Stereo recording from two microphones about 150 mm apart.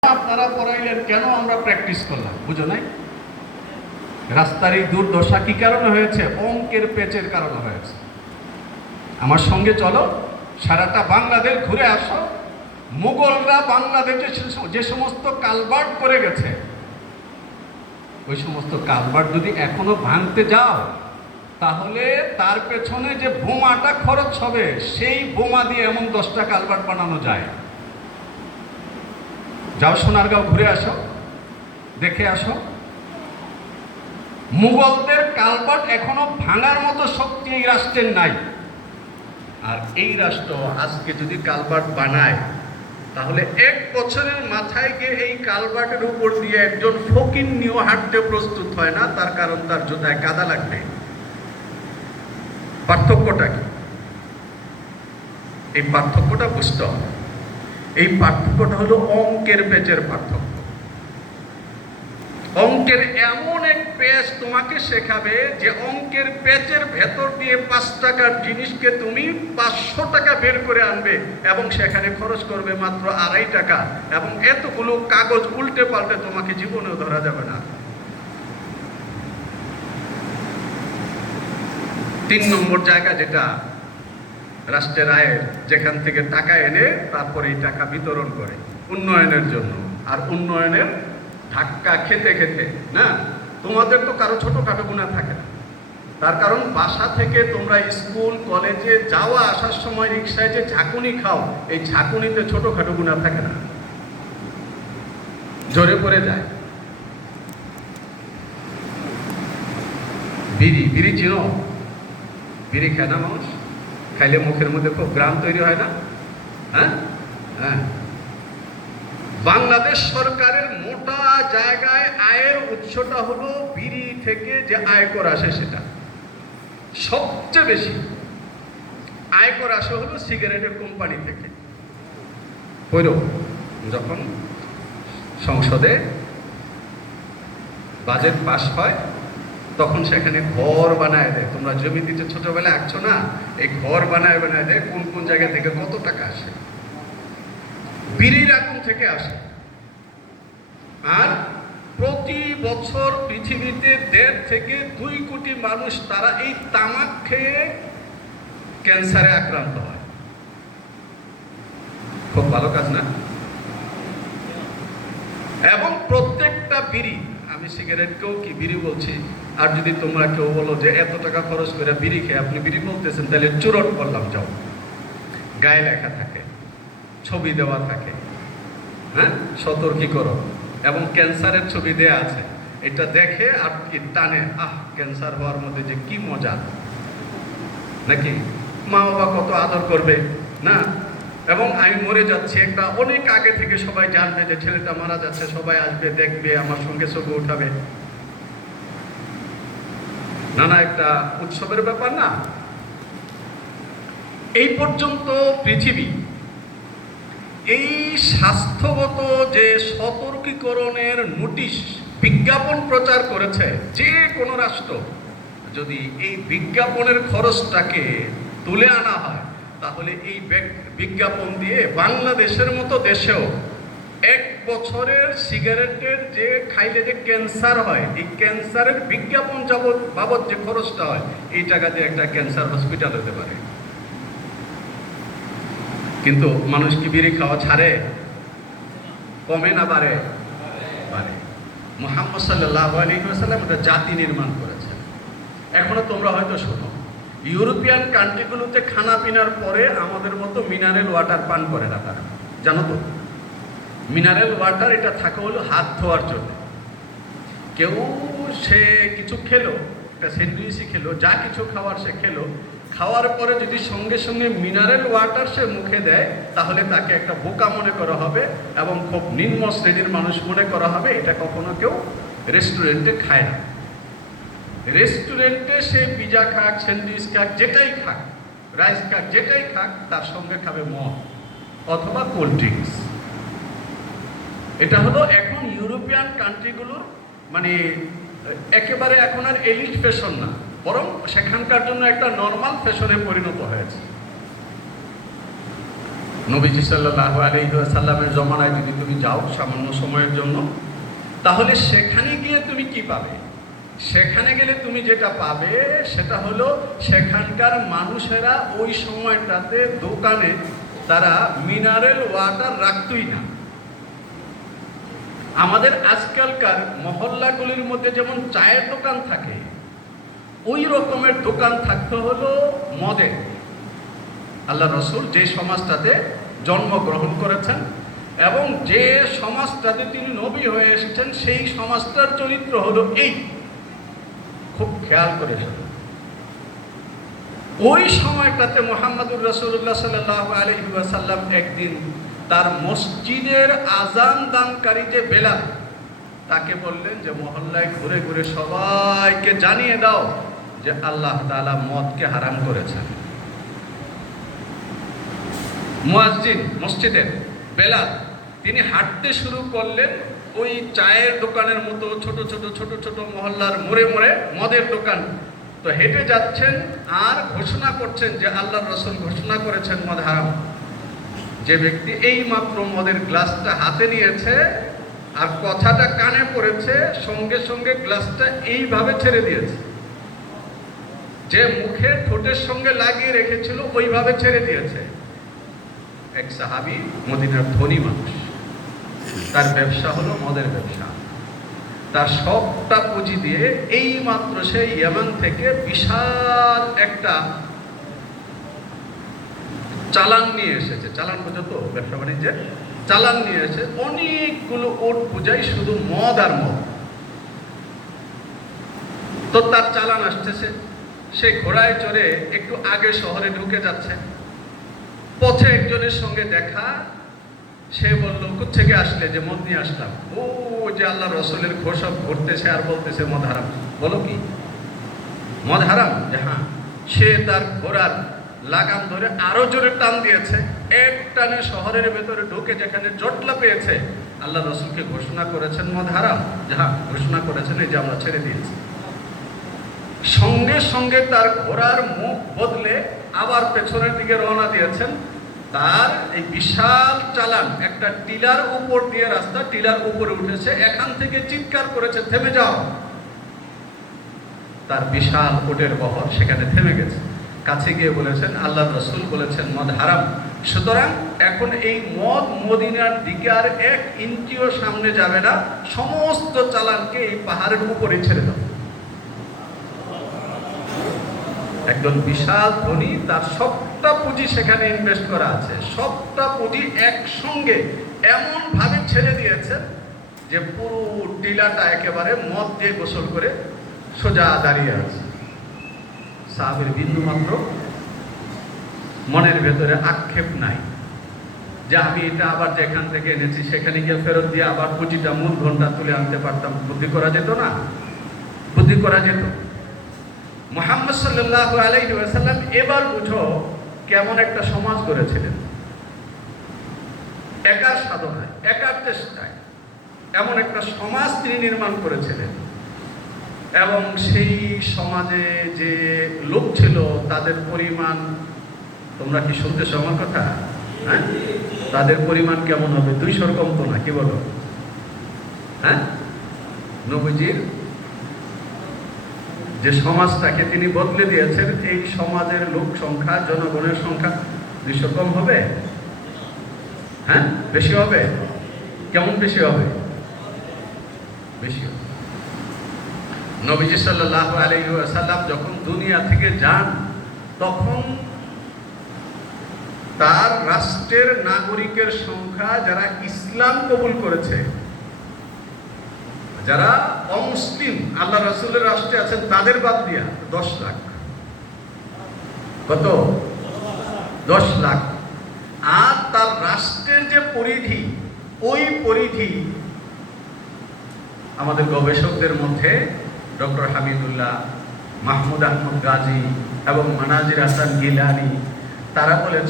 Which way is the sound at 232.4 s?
35° right (ahead or behind).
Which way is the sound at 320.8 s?
40° right (ahead or behind).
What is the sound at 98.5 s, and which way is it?
Speech, 30° right (ahead or behind).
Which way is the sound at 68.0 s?
25° right (ahead or behind).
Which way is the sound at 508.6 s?
20° right (ahead or behind).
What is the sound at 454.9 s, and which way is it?
A man's voice, 25° right (ahead or behind).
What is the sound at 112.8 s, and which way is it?
A man's voice, 35° right (ahead or behind).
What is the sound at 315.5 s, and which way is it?
A man's voice, 35° right (ahead or behind).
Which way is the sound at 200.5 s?
35° right (ahead or behind).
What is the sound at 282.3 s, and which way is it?
A man's voice, 35° right (ahead or behind).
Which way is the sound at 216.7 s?
40° right (ahead or behind).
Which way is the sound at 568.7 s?
25° right (ahead or behind).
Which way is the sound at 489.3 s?
25° right (ahead or behind).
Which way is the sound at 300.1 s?
35° right (ahead or behind).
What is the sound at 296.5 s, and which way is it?
A man's voice, 40° right (ahead or behind).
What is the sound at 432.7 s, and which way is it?
A man's voice, 25° right (ahead or behind).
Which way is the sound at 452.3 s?
25° right (ahead or behind).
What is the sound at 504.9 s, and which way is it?
A man's voice, 25° right (ahead or behind).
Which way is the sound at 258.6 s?
35° right (ahead or behind).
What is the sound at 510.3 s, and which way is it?
A man's voice, 20° right (ahead or behind).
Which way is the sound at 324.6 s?
40° right (ahead or behind).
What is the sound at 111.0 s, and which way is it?
A man's voice, 35° right (ahead or behind).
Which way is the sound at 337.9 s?
40° right (ahead or behind).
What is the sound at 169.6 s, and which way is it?
A man's voice, 35° right (ahead or behind).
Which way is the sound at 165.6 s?
35° right (ahead or behind).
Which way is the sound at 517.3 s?
20° right (ahead or behind).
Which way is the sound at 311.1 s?
40° right (ahead or behind).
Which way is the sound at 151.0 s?
35° right (ahead or behind).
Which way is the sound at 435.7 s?
25° right (ahead or behind).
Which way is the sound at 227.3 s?
35° right (ahead or behind).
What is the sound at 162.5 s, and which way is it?
A man's voice, 35° right (ahead or behind).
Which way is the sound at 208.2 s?
40° right (ahead or behind).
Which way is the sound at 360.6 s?
35° right (ahead or behind).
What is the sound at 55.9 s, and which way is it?
A man's voice, 20° right (ahead or behind).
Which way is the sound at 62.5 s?
25° right (ahead or behind).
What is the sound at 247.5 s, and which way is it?
A man's voice, 35° right (ahead or behind).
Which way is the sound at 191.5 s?
30° right (ahead or behind).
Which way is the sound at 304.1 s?
35° right (ahead or behind).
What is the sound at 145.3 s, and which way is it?
A man's voice, 30° right (ahead or behind).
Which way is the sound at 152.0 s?
40° right (ahead or behind).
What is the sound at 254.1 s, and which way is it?
A man's voice, 35° right (ahead or behind).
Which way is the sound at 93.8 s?
30° right (ahead or behind).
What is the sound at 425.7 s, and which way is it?
A man's voice, 30° right (ahead or behind).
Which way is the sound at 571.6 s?
25° right (ahead or behind).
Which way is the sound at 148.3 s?
30° right (ahead or behind).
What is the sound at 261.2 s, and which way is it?
A man's voice, 35° right (ahead or behind).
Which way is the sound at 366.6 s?
30° right (ahead or behind).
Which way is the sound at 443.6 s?
25° right (ahead or behind).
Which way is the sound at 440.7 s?
25° right (ahead or behind).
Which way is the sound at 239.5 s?
40° right (ahead or behind).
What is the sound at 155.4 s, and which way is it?
A man's voice, 35° right (ahead or behind).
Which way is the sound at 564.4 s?
25° right (ahead or behind).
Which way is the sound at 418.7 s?
25° right (ahead or behind).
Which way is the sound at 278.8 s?
40° right (ahead or behind).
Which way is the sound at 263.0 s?
40° right (ahead or behind).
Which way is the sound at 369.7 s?
25° right (ahead or behind).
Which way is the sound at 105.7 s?
30° right (ahead or behind).